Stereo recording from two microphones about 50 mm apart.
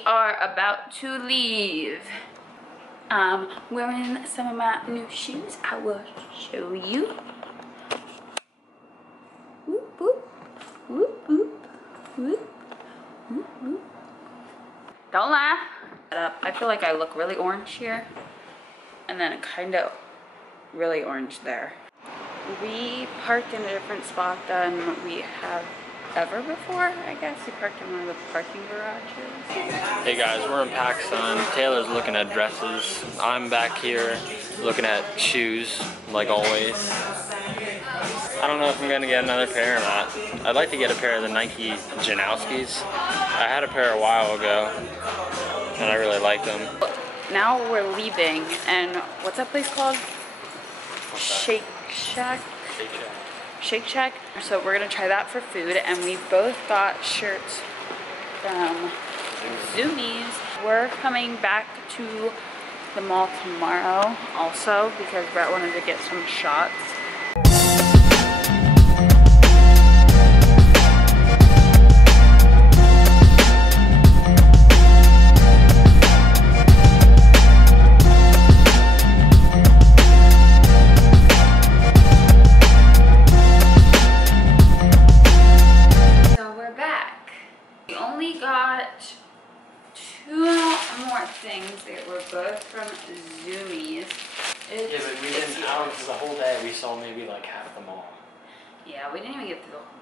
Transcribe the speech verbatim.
are about to leave. I'm wearing some of my new shoes. I will show you. Whoop, whoop, whoop, whoop, whoop, whoop, whoop. Don't laugh. I feel like I look really orange here, and then kind of really orange there. We parked in a different spot than we have ever before, I guess. We parked in one of the parking garages. Hey guys, we're in PacSun. Taylor's looking at dresses. I'm back here looking at shoes, like always. I don't know if I'm gonna get another pair or not. I'd like to get a pair of the Nike Janowskis. I had a pair a while ago, and I really like them. Now we're leaving, and what's that place called? Shake Shack? Shake Shack. Shake Shack. So we're gonna try that for food, and we both got shirts from Zumiez. We're coming back to the mall tomorrow also because Brett wanted to get some shots. They were both from Zumiez. It's, yeah, but we didn't, I don't know, for the whole day we saw maybe like half the mall. Yeah, we didn't even get through the whole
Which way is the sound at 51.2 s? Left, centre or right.
Centre.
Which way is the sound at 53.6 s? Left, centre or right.
Centre.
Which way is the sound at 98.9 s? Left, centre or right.
Centre.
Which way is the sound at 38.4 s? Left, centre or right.
Centre.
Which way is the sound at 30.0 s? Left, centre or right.
Centre.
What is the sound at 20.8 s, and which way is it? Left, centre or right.
Speech, centre.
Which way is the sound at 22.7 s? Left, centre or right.
Centre.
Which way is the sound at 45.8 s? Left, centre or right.
Centre.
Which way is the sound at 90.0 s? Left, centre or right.
Centre.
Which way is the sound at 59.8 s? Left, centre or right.
Centre.